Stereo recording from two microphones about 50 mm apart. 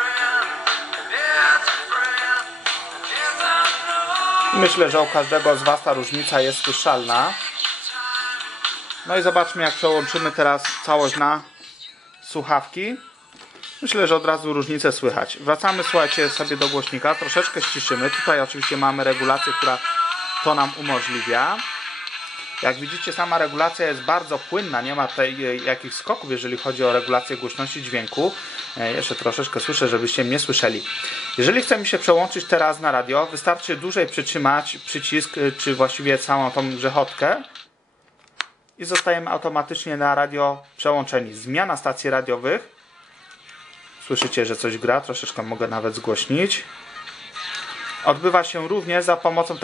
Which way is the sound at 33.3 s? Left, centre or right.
Left.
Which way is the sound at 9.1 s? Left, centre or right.
Left.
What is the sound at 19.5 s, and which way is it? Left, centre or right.
Music, centre.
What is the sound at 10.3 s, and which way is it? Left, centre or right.
Speech, centre.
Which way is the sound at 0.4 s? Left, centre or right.
Centre.